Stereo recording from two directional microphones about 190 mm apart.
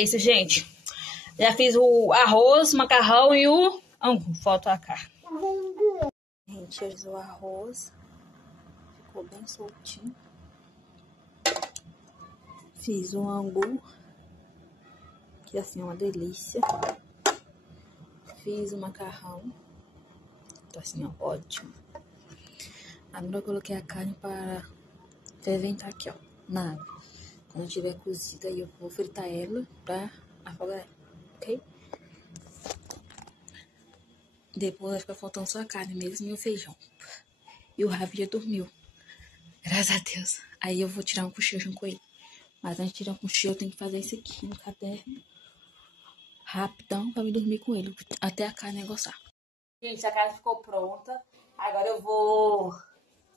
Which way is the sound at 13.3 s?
5° left (ahead or behind).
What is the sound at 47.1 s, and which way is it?
Speech, 40° right (ahead or behind).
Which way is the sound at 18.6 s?
Centre (ahead or behind).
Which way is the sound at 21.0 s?
Centre (ahead or behind).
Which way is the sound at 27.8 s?
10° left (ahead or behind).